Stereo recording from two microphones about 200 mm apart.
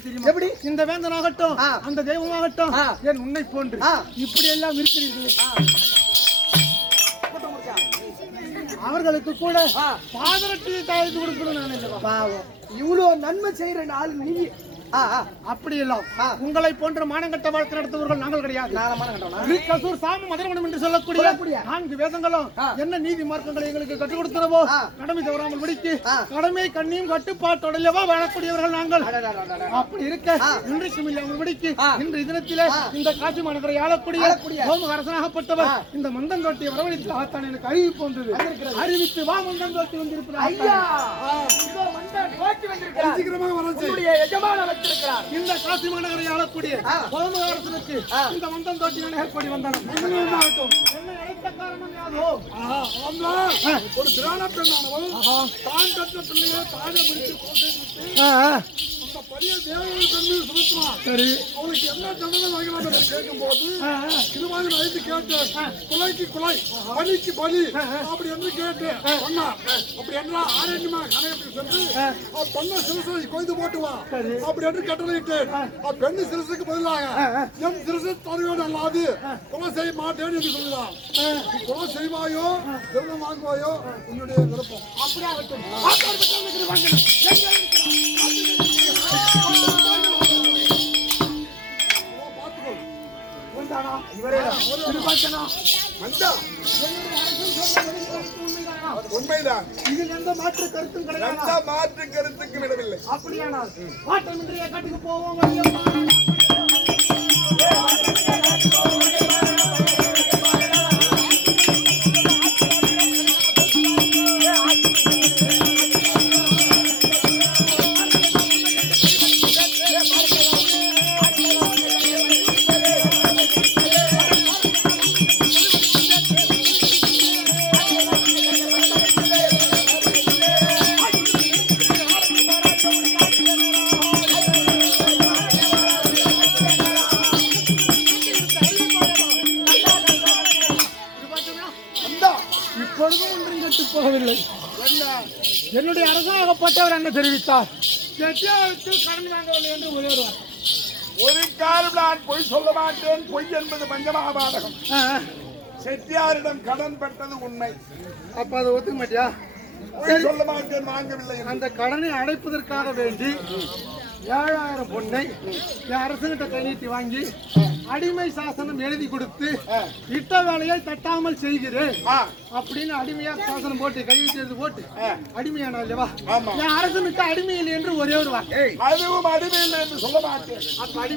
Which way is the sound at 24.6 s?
20° right (ahead or behind).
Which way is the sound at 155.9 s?
15° right (ahead or behind).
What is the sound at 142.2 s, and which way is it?
Music, 20° left (ahead or behind).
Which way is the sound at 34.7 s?
5° right (ahead or behind).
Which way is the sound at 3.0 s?
Centre (ahead or behind).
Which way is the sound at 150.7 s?
20° left (ahead or behind).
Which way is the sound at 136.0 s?
5° left (ahead or behind).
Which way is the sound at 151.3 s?
5° right (ahead or behind).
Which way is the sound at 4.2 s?
Centre (ahead or behind).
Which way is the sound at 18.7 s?
20° right (ahead or behind).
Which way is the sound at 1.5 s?
15° right (ahead or behind).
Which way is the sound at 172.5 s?
5° left (ahead or behind).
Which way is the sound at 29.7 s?
Centre (ahead or behind).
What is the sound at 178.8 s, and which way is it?
Speech, 15° right (ahead or behind).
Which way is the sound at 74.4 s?
Centre (ahead or behind).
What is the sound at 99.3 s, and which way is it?
Speech, 10° right (ahead or behind).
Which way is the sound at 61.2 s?
35° left (ahead or behind).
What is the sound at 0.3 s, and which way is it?
Speech, 15° right (ahead or behind).